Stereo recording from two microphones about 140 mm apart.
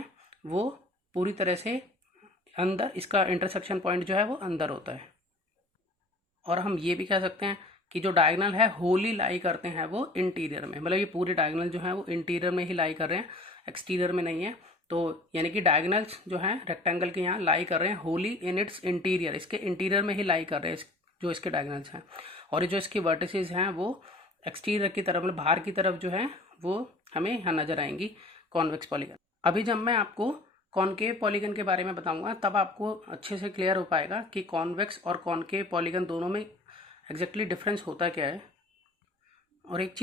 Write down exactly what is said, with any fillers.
वो पूरी तरह से अंदर, इसका इंटरसेक्शन पॉइंट जो है वो अंदर होता है। और हम ये भी कह सकते हैं कि जो डायगोनल है होली लाई करते हैं वो इंटीरियर में, मतलब ये पूरे डायगोनल जो है वो इंटीरियर में ही लाई कर रहे हैं, एक्सटीरियर में नहीं है। तो यानी कि डायगोनल्स जो हैं रेक्टेंगल के यहाँ लाई कर रहे हैं होली इन इट्स इंटीरियर, इसके इंटीरियर में ही लाई कर रहे हैं जो इसके डायगोनल्स हैं। और जो इसकी वर्टिसेस हैं वो एक्सटीरियर की तरफ, मतलब बाहर की तरफ जो है वो हमें यहाँ नजर आएंगी कॉन्वेक्स पॉलीगन। अभी जब मैं आपको कॉनकेव पॉलीगन के बारे में बताऊंगा तब आपको अच्छे से क्लियर हो पाएगा कि कॉन्वेक्स और कॉनकेव पॉलीगन दोनों में एग्जैक्टली डिफरेंस होता क्या है। और एक चीज़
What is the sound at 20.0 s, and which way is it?
Speech, 35° right (ahead or behind).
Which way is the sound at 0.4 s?
50° right (ahead or behind).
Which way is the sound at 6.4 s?
45° right (ahead or behind).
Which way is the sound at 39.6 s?
35° right (ahead or behind).